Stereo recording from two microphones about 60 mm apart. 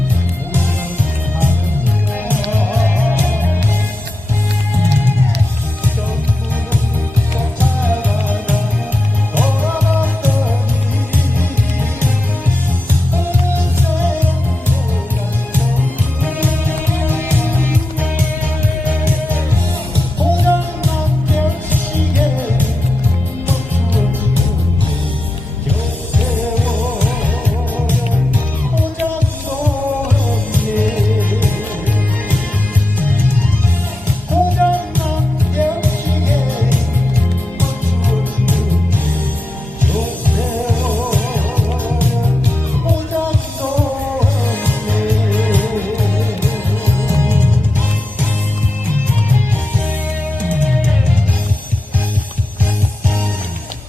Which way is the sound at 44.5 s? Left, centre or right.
Left.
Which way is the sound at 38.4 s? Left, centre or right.
Right.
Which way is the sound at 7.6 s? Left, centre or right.
Left.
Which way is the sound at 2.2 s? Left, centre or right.
Right.